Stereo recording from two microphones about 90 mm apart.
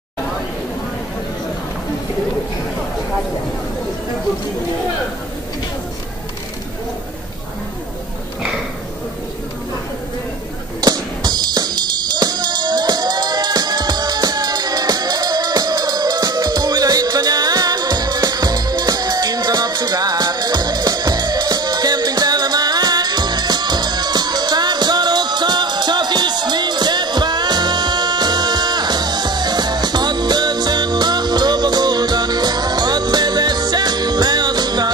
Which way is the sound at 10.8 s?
50° right (ahead or behind).